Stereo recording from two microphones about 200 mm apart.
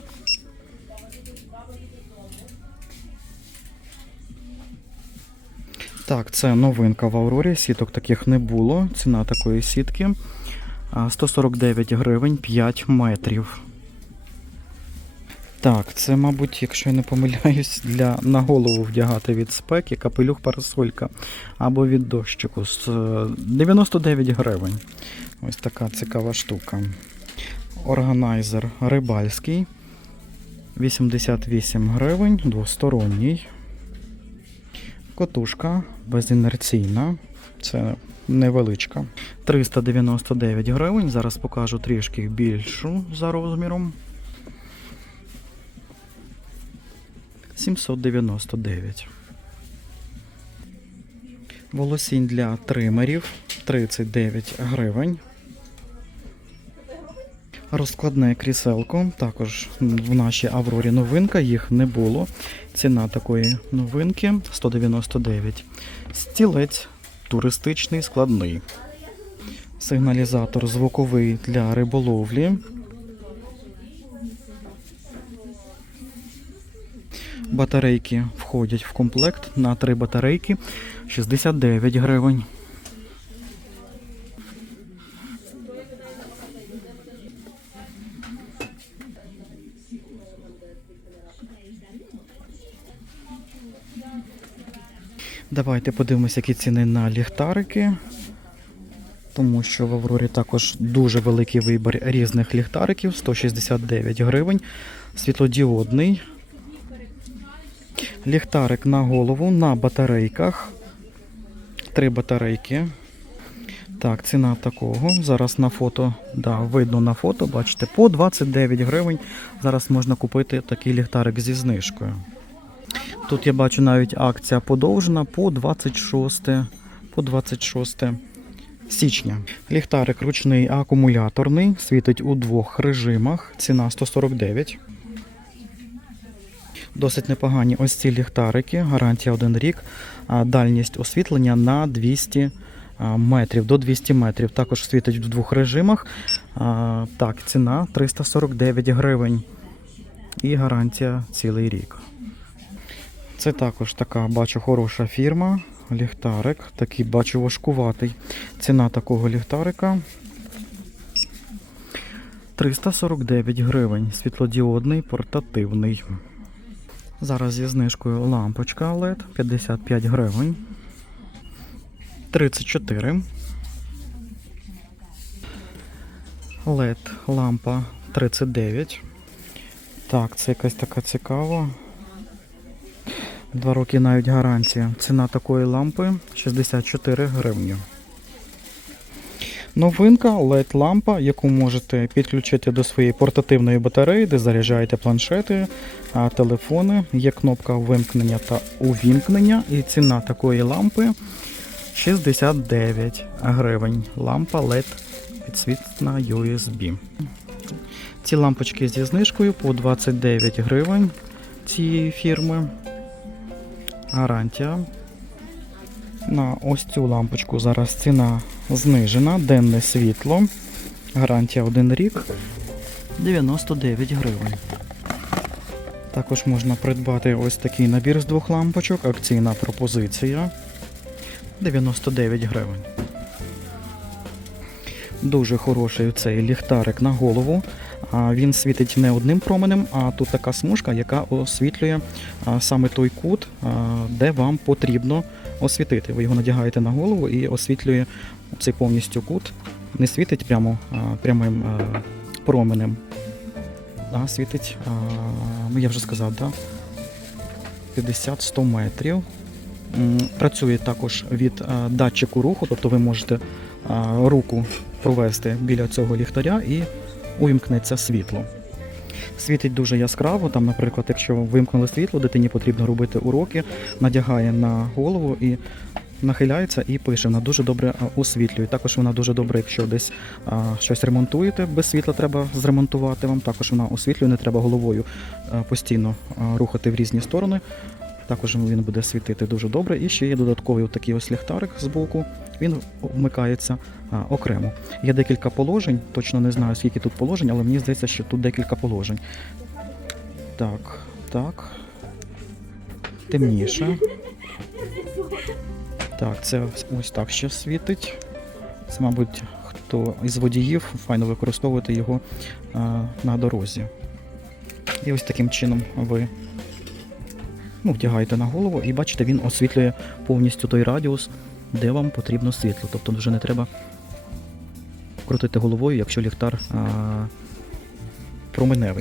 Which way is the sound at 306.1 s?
Centre (ahead or behind).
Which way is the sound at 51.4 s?
Centre (ahead or behind).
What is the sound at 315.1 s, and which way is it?
Speech, centre (ahead or behind).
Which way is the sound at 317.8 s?
5° left (ahead or behind).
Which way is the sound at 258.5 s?
Centre (ahead or behind).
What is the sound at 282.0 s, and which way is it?
Speech, 5° left (ahead or behind).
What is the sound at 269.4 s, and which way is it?
Speech, 5° left (ahead or behind).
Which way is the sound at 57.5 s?
Centre (ahead or behind).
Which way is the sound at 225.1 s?
15° left (ahead or behind).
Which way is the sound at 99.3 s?
20° left (ahead or behind).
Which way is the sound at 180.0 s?
5° left (ahead or behind).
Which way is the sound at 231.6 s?
5° left (ahead or behind).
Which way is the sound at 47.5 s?
5° left (ahead or behind).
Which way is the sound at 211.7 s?
5° left (ahead or behind).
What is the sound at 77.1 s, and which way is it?
Speech, centre (ahead or behind).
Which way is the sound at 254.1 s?
5° left (ahead or behind).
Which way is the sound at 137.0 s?
Centre (ahead or behind).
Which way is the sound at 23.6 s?
5° left (ahead or behind).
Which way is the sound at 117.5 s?
10° left (ahead or behind).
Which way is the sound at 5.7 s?
Centre (ahead or behind).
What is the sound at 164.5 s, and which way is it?
Speech, 10° left (ahead or behind).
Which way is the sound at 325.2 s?
Centre (ahead or behind).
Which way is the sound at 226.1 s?
5° left (ahead or behind).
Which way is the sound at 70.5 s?
5° left (ahead or behind).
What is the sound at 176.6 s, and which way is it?
Speech, 5° left (ahead or behind).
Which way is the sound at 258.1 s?
5° left (ahead or behind).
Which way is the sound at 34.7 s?
Centre (ahead or behind).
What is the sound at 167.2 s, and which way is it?
Speech, centre (ahead or behind).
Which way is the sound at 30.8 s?
5° left (ahead or behind).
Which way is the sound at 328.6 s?
Centre (ahead or behind).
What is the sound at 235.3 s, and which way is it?
Speech, 5° left (ahead or behind).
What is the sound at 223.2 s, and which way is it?
Speech, 5° left (ahead or behind).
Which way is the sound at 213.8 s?
5° left (ahead or behind).